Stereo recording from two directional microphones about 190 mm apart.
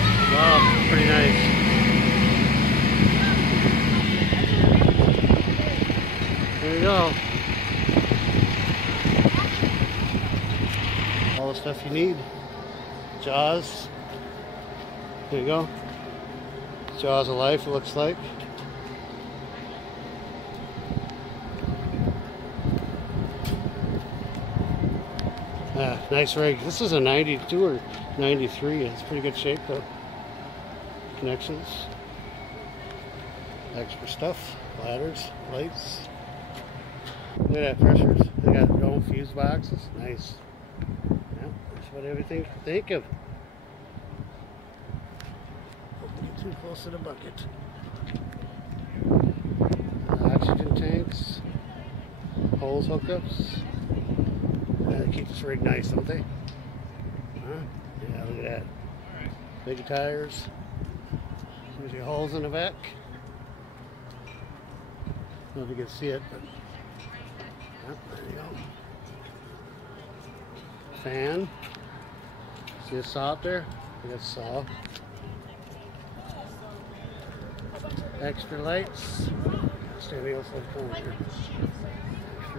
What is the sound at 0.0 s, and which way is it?
Vehicle, 45° right (ahead or behind).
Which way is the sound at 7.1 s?
50° right (ahead or behind).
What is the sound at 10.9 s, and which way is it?
Vehicle, 45° right (ahead or behind).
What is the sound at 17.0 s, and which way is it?
Speech, 10° left (ahead or behind).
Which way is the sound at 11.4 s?
5° left (ahead or behind).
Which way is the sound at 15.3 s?
5° left (ahead or behind).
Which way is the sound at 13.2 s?
5° left (ahead or behind).